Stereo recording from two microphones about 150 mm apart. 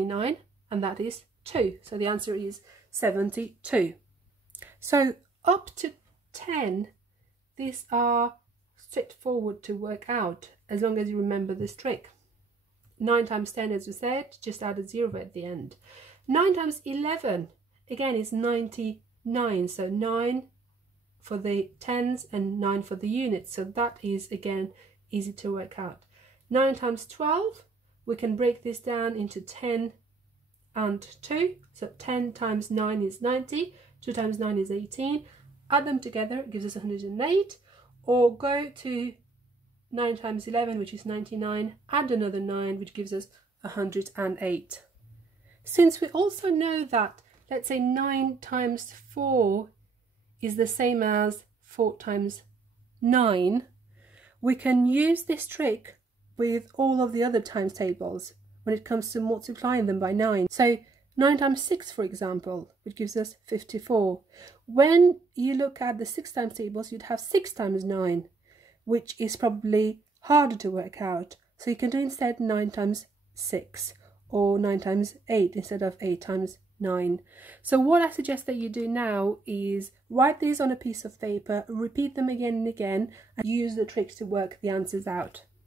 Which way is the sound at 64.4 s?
25° right (ahead or behind).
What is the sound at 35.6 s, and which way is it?
A woman's voice, 35° right (ahead or behind).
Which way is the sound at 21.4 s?
45° right (ahead or behind).